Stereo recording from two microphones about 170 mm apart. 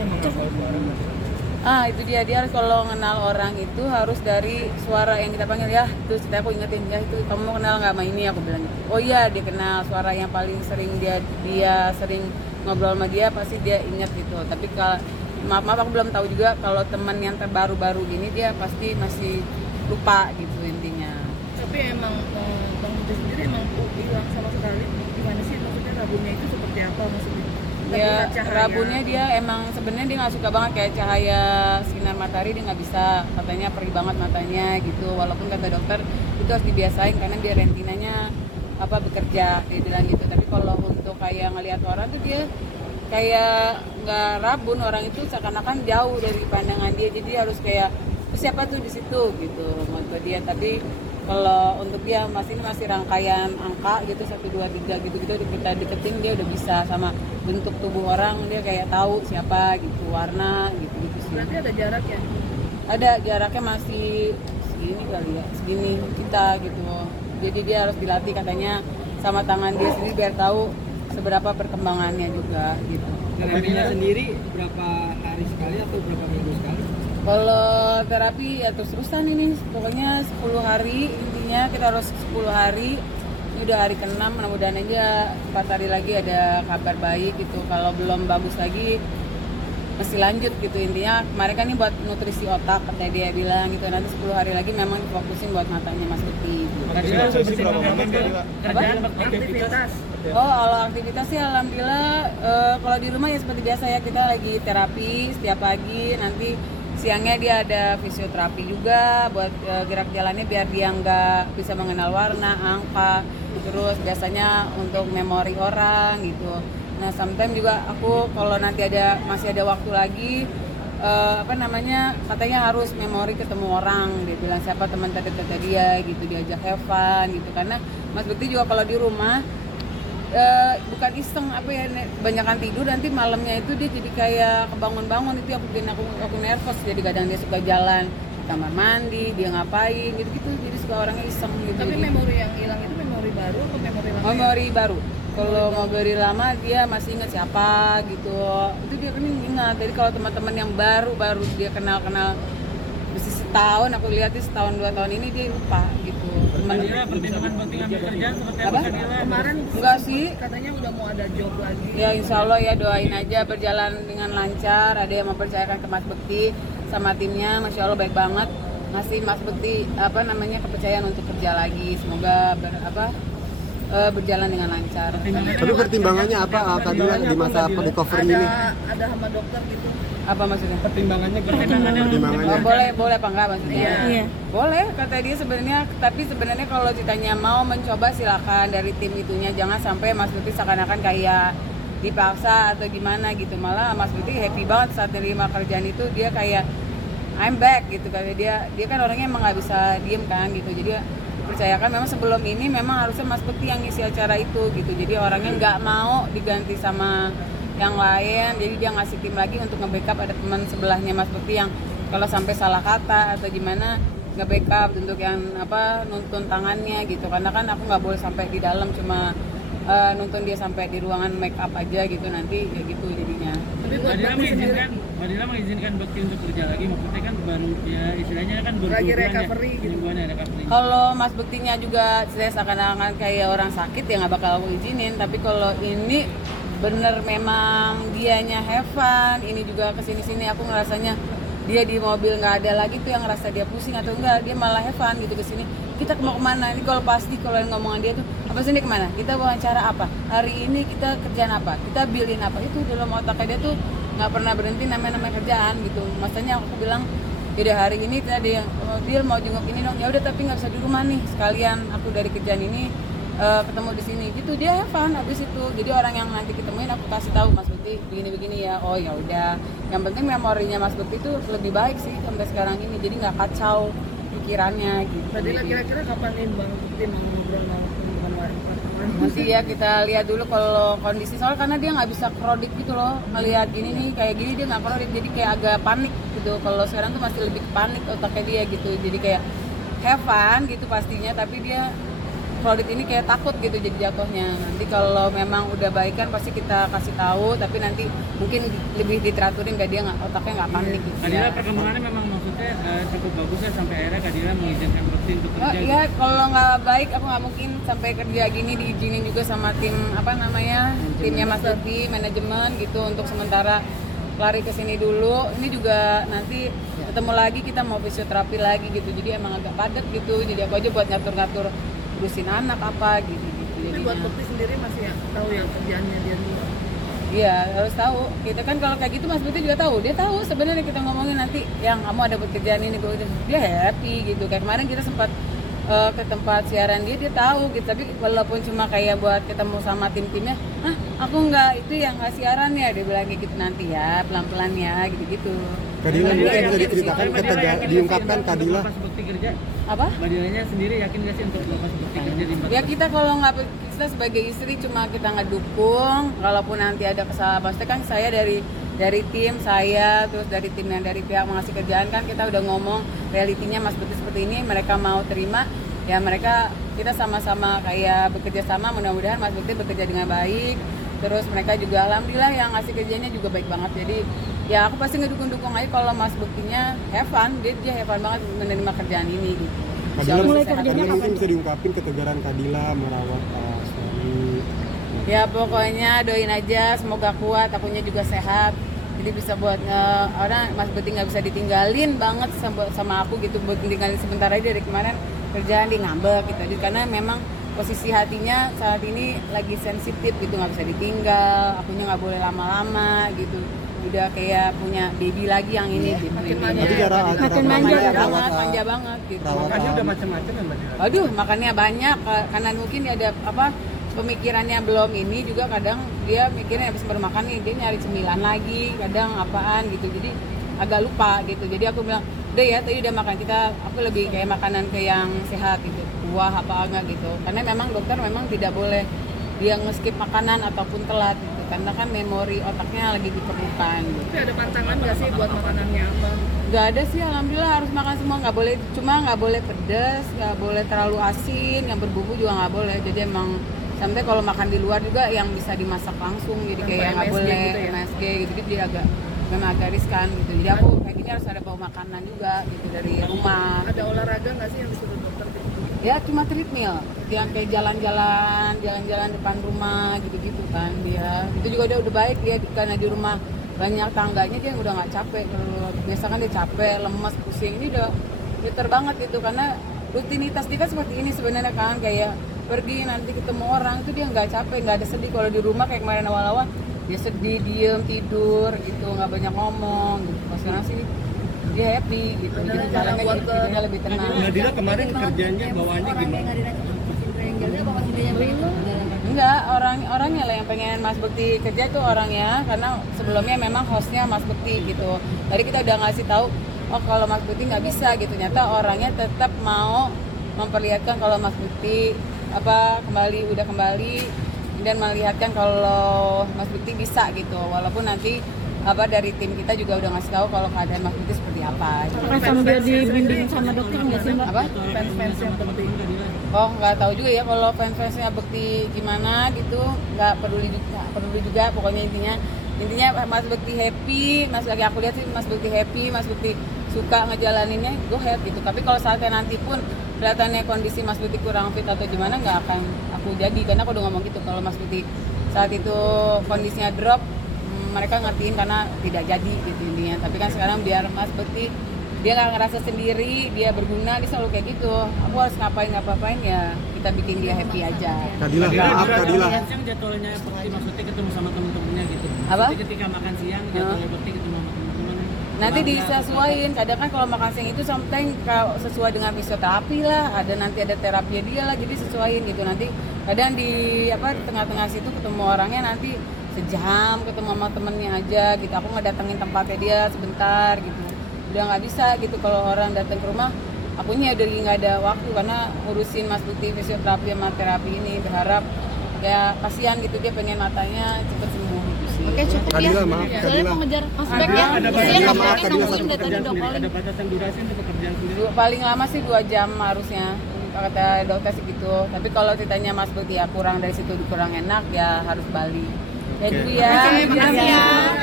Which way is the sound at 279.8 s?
15° right (ahead or behind).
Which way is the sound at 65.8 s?
15° right (ahead or behind).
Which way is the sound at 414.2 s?
20° right (ahead or behind).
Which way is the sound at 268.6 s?
25° right (ahead or behind).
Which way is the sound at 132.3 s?
20° right (ahead or behind).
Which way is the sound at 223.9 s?
90° right.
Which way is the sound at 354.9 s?
25° right (ahead or behind).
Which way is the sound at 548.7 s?
90° right.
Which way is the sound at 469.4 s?
15° right (ahead or behind).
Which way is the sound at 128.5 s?
15° right (ahead or behind).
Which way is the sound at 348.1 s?
50° right (ahead or behind).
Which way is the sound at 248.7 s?
20° right (ahead or behind).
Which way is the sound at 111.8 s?
15° right (ahead or behind).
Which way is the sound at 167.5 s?
15° right (ahead or behind).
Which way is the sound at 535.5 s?
20° right (ahead or behind).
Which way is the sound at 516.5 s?
25° right (ahead or behind).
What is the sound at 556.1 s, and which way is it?
A woman's voice, 25° right (ahead or behind).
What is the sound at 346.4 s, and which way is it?
Speech, 85° right.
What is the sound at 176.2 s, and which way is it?
Speech, 30° right (ahead or behind).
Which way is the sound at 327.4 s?
20° right (ahead or behind).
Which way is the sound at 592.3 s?
20° right (ahead or behind).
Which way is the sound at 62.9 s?
20° right (ahead or behind).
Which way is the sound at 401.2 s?
15° right (ahead or behind).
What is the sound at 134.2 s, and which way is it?
Speech, 45° right (ahead or behind).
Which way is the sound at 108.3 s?
45° right (ahead or behind).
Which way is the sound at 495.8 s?
30° right (ahead or behind).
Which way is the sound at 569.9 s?
20° right (ahead or behind).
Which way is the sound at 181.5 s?
65° right (ahead or behind).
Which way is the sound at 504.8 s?
25° right (ahead or behind).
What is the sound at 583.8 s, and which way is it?
Speech, 35° left (ahead or behind).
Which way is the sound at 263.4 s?
15° right (ahead or behind).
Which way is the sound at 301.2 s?
80° right.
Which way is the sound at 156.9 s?
90° right.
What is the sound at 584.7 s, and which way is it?
Speech, 75° right (ahead or behind).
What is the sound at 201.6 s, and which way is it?
Speech, 15° right (ahead or behind).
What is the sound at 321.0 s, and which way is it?
Speech, 20° right (ahead or behind).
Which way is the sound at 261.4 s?
15° right (ahead or behind).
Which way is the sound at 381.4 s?
40° right (ahead or behind).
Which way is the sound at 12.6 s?
30° right (ahead or behind).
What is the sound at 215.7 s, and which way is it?
Speech, 15° right (ahead or behind).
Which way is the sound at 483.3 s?
90° right.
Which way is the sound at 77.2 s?
20° right (ahead or behind).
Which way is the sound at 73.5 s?
80° right.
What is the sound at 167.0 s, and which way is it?
Speech, 15° right (ahead or behind).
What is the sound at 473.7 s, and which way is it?
Speech, 20° right (ahead or behind).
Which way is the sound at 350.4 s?
90° right.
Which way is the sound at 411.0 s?
15° right (ahead or behind).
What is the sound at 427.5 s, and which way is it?
Speech, 20° right (ahead or behind).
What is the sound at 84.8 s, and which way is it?
Speech, 15° right (ahead or behind).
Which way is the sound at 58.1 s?
15° right (ahead or behind).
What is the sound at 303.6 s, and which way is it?
Speech, 90° right.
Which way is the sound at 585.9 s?
30° left (ahead or behind).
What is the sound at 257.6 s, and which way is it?
Speech, 15° right (ahead or behind).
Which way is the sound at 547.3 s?
15° right (ahead or behind).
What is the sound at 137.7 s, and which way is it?
Speech, 20° right (ahead or behind).